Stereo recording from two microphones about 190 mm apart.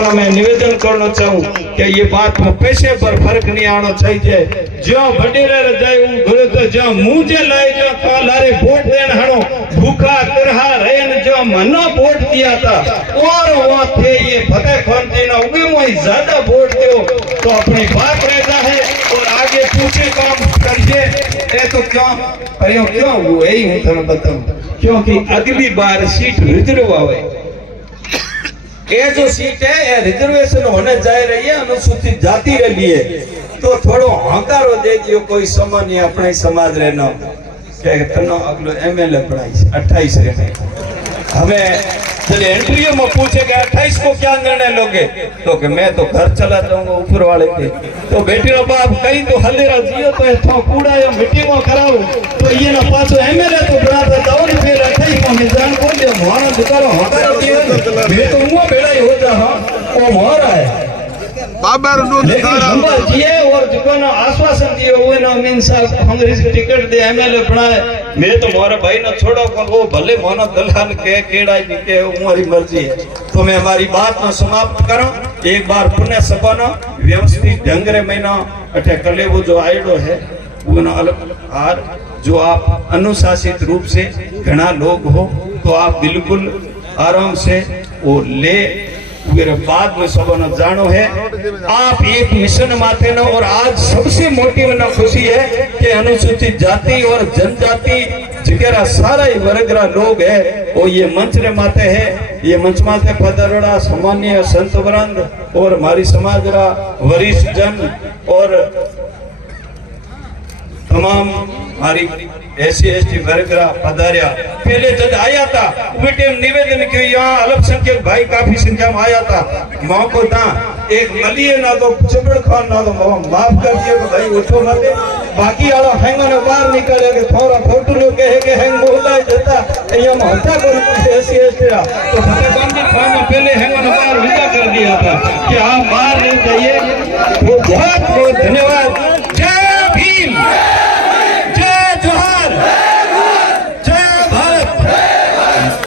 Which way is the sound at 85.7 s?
55° right (ahead or behind).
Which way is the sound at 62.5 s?
Centre (ahead or behind).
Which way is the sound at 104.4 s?
55° right (ahead or behind).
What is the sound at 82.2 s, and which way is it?
A man's voice, 55° right (ahead or behind).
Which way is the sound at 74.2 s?
60° right (ahead or behind).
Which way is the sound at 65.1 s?
50° left (ahead or behind).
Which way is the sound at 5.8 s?
40° left (ahead or behind).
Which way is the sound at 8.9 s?
45° left (ahead or behind).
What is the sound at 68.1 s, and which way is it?
A man's voice, 55° right (ahead or behind).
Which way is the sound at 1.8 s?
70° right (ahead or behind).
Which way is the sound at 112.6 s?
55° right (ahead or behind).